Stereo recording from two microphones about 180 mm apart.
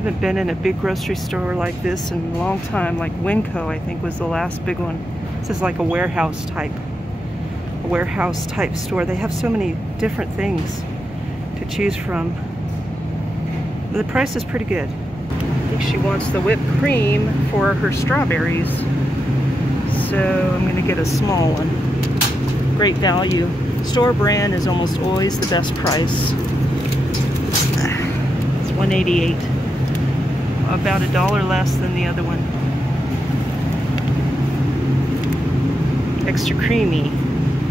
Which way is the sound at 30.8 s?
Centre (ahead or behind).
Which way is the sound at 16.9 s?
10° left (ahead or behind).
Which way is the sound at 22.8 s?
20° left (ahead or behind).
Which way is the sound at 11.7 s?
5° right (ahead or behind).